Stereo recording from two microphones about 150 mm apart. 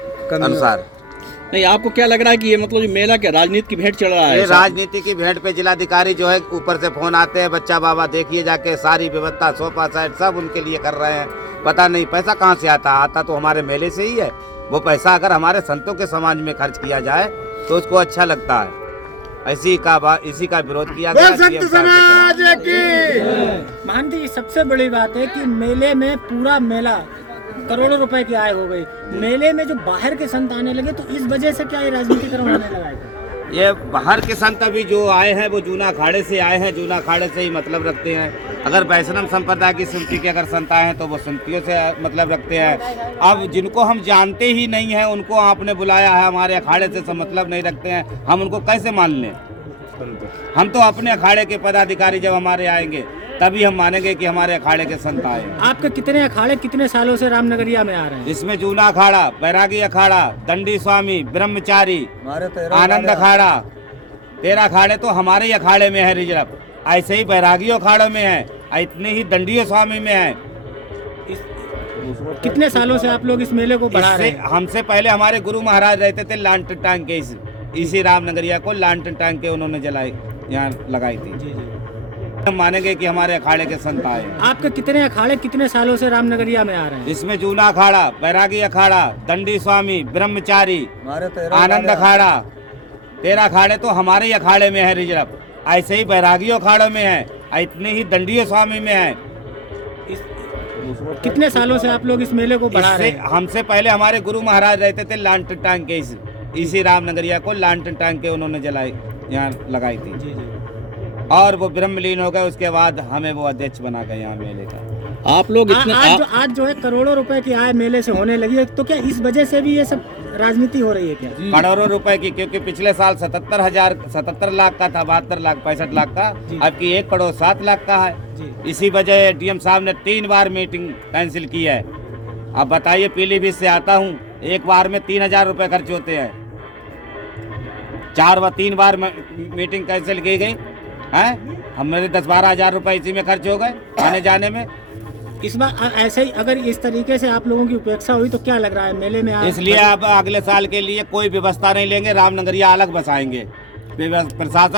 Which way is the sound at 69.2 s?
40° right (ahead or behind).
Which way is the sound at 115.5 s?
75° right (ahead or behind).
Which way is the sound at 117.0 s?
90° right.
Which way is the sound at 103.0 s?
45° right (ahead or behind).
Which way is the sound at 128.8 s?
25° right (ahead or behind).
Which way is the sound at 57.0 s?
75° right (ahead or behind).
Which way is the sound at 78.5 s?
45° right (ahead or behind).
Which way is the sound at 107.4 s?
45° right (ahead or behind).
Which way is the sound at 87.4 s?
40° right (ahead or behind).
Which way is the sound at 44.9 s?
45° right (ahead or behind).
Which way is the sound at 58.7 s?
40° right (ahead or behind).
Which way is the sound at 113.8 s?
50° right (ahead or behind).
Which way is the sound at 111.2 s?
50° right (ahead or behind).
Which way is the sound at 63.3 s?
35° right (ahead or behind).